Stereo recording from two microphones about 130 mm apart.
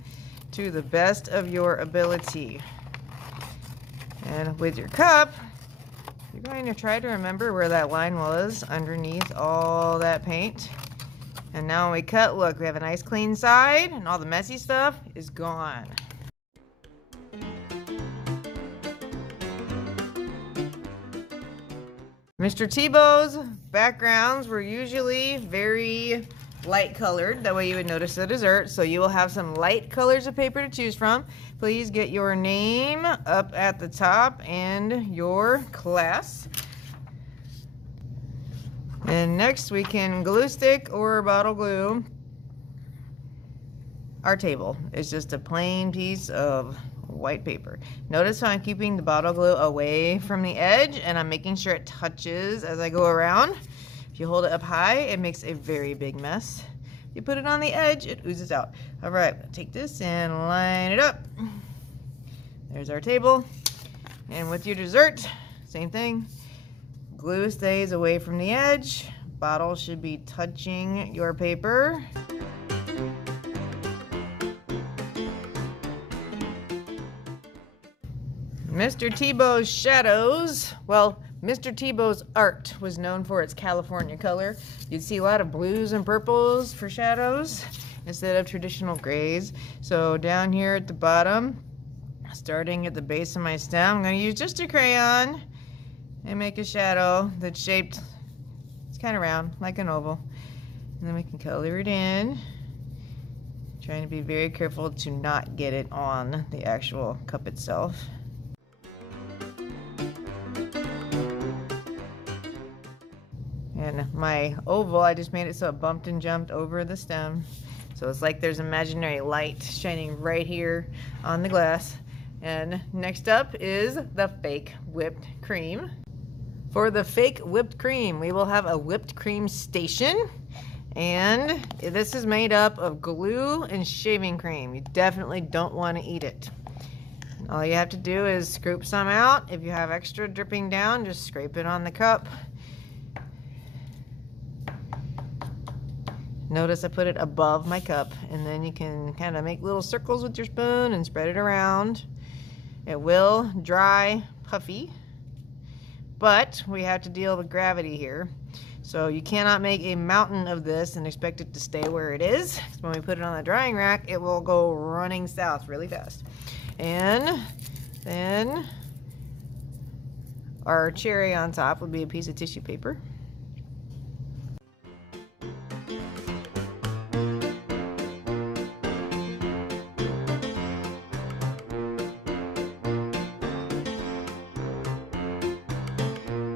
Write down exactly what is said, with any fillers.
to the best of your ability. And with your cup, you're going to try to remember where that line was underneath all that paint. And now when we cut, look, we have a nice clean side and all the messy stuff is gone. Mister Thibault's backgrounds were usually very light colored. That way you would notice the dessert. So you will have some light colors of paper to choose from. Please get your name up at the top and your class. And next we can glue stick or bottle glue our table. It's just a plain piece of white paper. Notice how I'm keeping the bottle glue away from the edge and I'm making sure it touches as I go around. If you hold it up high, it makes a very big mess. If you put it on the edge, it oozes out. All right, take this and line it up. There's our table. And with your dessert, same thing. Glue stays away from the edge. Bottle should be touching your paper. Mister Thibault's shadows, well, Mister Thibault's art was known for its California color. You'd see a lot of blues and purples for shadows instead of traditional grays. So down here at the bottom, starting at the base of my stem, I'm going to use just a crayon and make a shadow that's shaped, it's kind of round, like an oval. And then we can color it in. Trying to be very careful to not get it on the actual cup itself. And my oval, I just made it so it bumped and jumped over the stem. So it's like there's imaginary light shining right here on the glass. And next up is the fake whipped cream. For the fake whipped cream, we will have a whipped cream station. And this is made up of glue and shaving cream. You definitely don't want to eat it. All you have to do is scoop some out. If you have extra dripping down, just scrape it on the cup. Notice I put it above my cup, and then you can kind of make little circles with your spoon and spread it around. It will dry puffy, but we have to deal with gravity here. So you cannot make a mountain of this and expect it to stay where it is. When we put it on the drying rack, it will go running south really fast. And then our cherry on top would be a piece of tissue paper.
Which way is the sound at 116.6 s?
35° left (ahead or behind).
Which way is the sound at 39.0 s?
30° left (ahead or behind).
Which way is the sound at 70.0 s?
35° left (ahead or behind).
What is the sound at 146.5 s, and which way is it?
Speech, 30° left (ahead or behind).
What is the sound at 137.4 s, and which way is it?
A woman's voice, 20° left (ahead or behind).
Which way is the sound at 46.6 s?
30° left (ahead or behind).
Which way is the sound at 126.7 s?
10° left (ahead or behind).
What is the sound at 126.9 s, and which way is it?
Speech, 30° left (ahead or behind).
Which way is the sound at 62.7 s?
25° left (ahead or behind).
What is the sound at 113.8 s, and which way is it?
Speech, 30° left (ahead or behind).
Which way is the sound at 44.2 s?
30° left (ahead or behind).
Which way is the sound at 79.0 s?
25° left (ahead or behind).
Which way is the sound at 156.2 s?
25° left (ahead or behind).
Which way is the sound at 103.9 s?
30° left (ahead or behind).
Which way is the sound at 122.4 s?
5° right (ahead or behind).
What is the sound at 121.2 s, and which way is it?
Speech, 25° left (ahead or behind).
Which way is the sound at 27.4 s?
10° left (ahead or behind).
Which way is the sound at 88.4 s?
10° left (ahead or behind).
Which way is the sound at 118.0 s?
10° left (ahead or behind).